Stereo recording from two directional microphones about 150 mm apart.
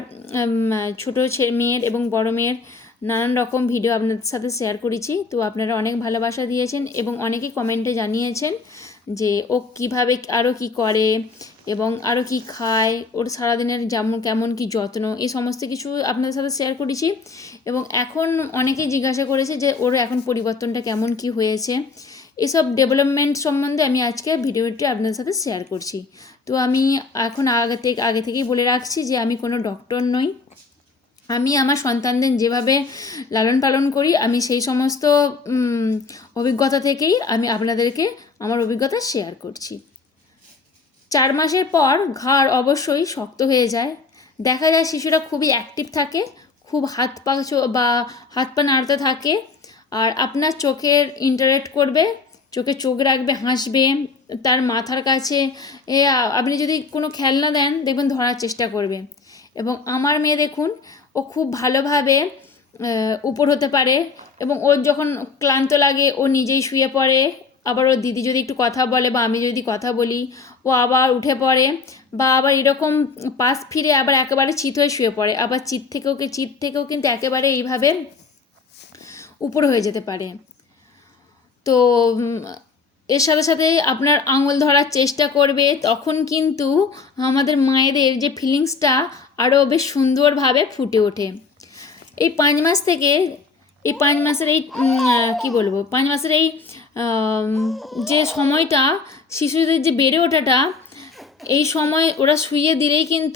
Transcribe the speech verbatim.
ছোটো ছেলে মেয়ের এবং বড় মেয়ের নানান রকম ভিডিও আপনাদের সাথে শেয়ার করেছি। তো আপনারা অনেক ভালোবাসা দিয়েছেন এবং অনেকেই কমেন্টে জানিয়েছেন যে ও কিভাবে আরও কি করে এবং আরও কি খায়, ওর সারাদিনের যেমন কেমন কি যত্ন, এই সমস্ত কিছু আপনাদের সাথে শেয়ার করেছি। এবং এখন অনেকেই জিজ্ঞাসা করেছে যে ওর এখন পরিবর্তনটা কেমন কি হয়েছে, এসব ডেভেলপমেন্ট সম্বন্ধে আমি আজকে ভিডিওটি আপনাদের সাথে শেয়ার করছি। তো আমি এখন আগে থেকে আগে থেকেই বলে রাখছি যে আমি কোনো ডক্টর নই। আমি আমার সন্তানদের যেভাবে লালন পালন করি আমি সেই সমস্ত অভিজ্ঞতা থেকেই আমি আপনাদেরকে আমার অভিজ্ঞতা শেয়ার করছি। চার মাসের পর ঘাড় অবশ্যই শক্ত হয়ে যায়। দেখা যায় শিশুরা খুবই অ্যাক্টিভ থাকে, খুব হাত পা বা হাত পা নাড়তে থাকে, আর আপনার চোখের ইন্টারেক্ট করবে, চোখে চোখ রাখবে, হাসবে, তার মাথার কাছে এ আপনি যদি কোনো খেলনা দেন দেখবেন ধরার চেষ্টা করবে। এবং আমার মেয়ে দেখুন, ও খুব ভালোভাবে উপর হতে পারে এবং ওর যখন ক্লান্ত লাগে ও নিজেই শুয়ে পড়ে, আবার ওর দিদি যদি একটু কথা বলে বা আমি যদি কথা বলি ও আবার উঠে পড়ে, বা আবার এরকম পাশ ফিরে আবার একেবারে চিত হয়ে শুয়ে পড়ে, আবার চিত থেকেও চিত থেকেও কিন্তু একেবারে এইভাবে উপর হয়ে যেতে পারে। তো এর সাথে সাথে আপনার আঙুল ধরার চেষ্টা করবে, তখন কিন্তু আমাদের মায়েদের যে ফিলিংসটা আরও বেশ সুন্দরভাবে ফুটে ওঠে। এই পাঁচ মাস থেকে এই পাঁচ মাসের এই কি বলবো পাঁচ মাসের এই যে সময়টা শিশুদের যে বেড়ে ওঠাটা, এই সময় ওরা শুইয়ে দিলেই কিন্তু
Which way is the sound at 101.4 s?
20° left (ahead or behind).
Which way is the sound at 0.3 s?
20° left (ahead or behind).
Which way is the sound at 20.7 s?
25° left (ahead or behind).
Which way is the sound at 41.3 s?
25° left (ahead or behind).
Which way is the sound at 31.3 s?
25° left (ahead or behind).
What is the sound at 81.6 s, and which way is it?
A woman's voice, 20° left (ahead or behind).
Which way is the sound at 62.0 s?
20° left (ahead or behind).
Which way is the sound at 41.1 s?
25° left (ahead or behind).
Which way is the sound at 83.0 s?
20° left (ahead or behind).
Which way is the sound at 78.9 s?
20° left (ahead or behind).